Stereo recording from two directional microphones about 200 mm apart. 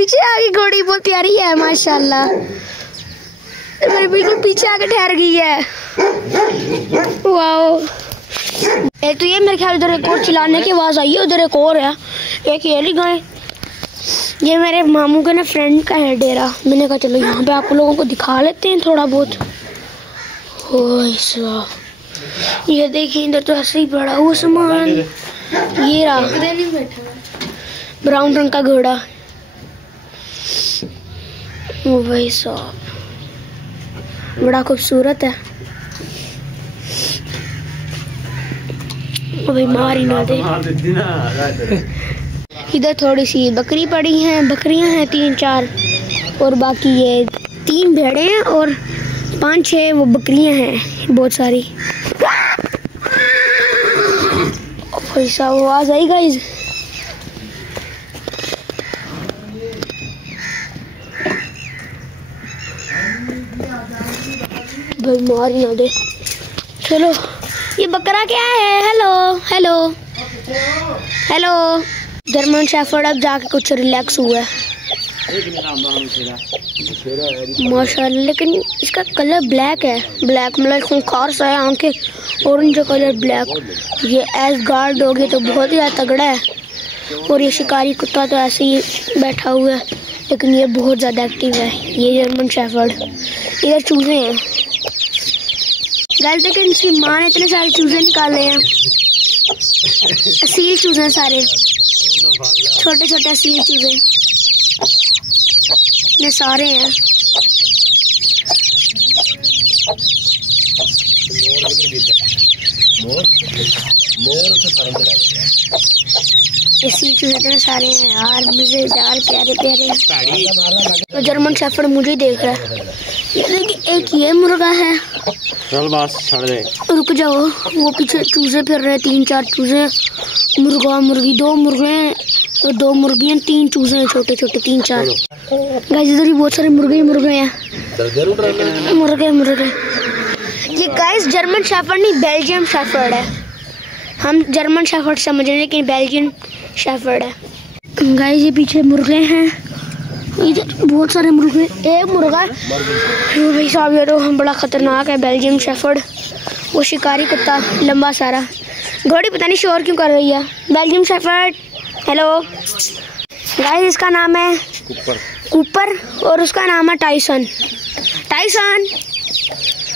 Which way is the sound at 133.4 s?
35° left (ahead or behind).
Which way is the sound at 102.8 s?
20° left (ahead or behind).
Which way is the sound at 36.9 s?
10° left (ahead or behind).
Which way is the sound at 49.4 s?
30° left (ahead or behind).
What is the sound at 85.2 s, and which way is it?
Speech, 10° left (ahead or behind).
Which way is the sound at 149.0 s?
5° left (ahead or behind).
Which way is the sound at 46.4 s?
25° left (ahead or behind).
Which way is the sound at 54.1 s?
30° right (ahead or behind).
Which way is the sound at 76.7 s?
Centre (ahead or behind).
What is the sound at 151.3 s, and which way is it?
Speech, 25° right (ahead or behind).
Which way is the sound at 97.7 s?
10° left (ahead or behind).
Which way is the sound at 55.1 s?
10° left (ahead or behind).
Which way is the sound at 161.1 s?
10° left (ahead or behind).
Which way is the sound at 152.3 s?
15° right (ahead or behind).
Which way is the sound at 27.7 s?
5° left (ahead or behind).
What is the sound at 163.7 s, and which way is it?
Speech, 10° left (ahead or behind).